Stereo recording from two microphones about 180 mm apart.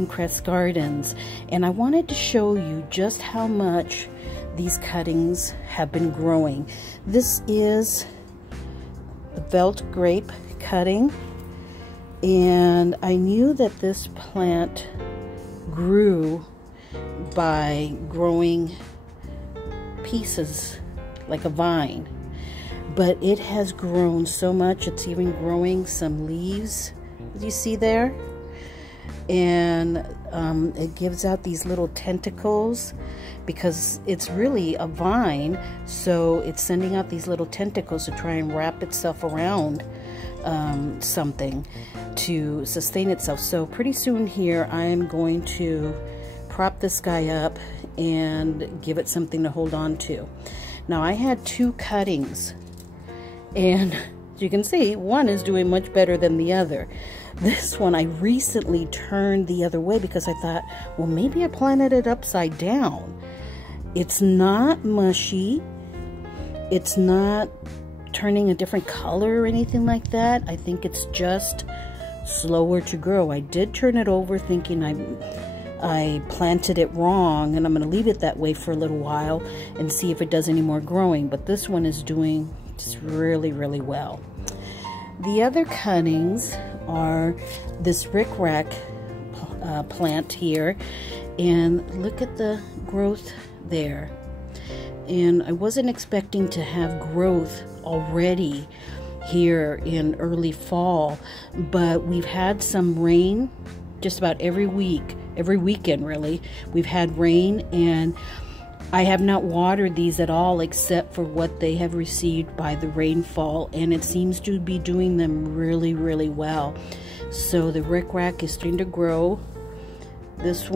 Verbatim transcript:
Crest Gardens, and I wanted to show you just how much these cuttings have been growing. This is the Velt grape cutting, and I knew that this plant grew by growing pieces like a vine, but it has grown so much. It's even growing some leaves, as you see there, and um, it gives out these little tentacles because it's really a vine, so it's sending out these little tentacles to try and wrap itself around um, something to sustain itself. So pretty soon here I'm going to prop this guy up and give it something to hold on to. Now I had two cuttings, and as you can see, one is doing much better than the other. This one I recently turned the other way because I thought, well, maybe I planted it upside down. It's not mushy. It's not turning a different color or anything like that. I think it's just slower to grow. I did turn it over thinking I I planted it wrong, and I'm going to leave it that way for a little while and see if it does any more growing. But this one is doing just really, really well. The other cuttings are this rickrack uh, plant here, and look at the growth there. And I wasn't expecting to have growth already here in early fall, but we've had some rain just about every week, every weekend really. We've had rain, and I have not watered these at all except for what they have received by the rainfall, and it seems to be doing them really, really well. So the rickrack is starting to grow. This one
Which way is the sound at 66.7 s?
15° left (ahead or behind).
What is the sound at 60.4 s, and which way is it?
Speech, 10° left (ahead or behind).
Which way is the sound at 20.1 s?
5° left (ahead or behind).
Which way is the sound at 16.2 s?
Centre (ahead or behind).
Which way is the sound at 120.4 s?
5° left (ahead or behind).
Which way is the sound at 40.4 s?
5° left (ahead or behind).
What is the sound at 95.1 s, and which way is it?
Speech, centre (ahead or behind).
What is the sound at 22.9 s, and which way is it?
Speech, 20° left (ahead or behind).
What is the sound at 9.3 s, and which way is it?
Speech, 5° left (ahead or behind).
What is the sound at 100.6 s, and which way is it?
A woman's voice, 5° left (ahead or behind).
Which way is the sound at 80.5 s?
5° left (ahead or behind).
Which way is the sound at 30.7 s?
20° left (ahead or behind).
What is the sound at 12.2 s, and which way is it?
Speech, 15° left (ahead or behind).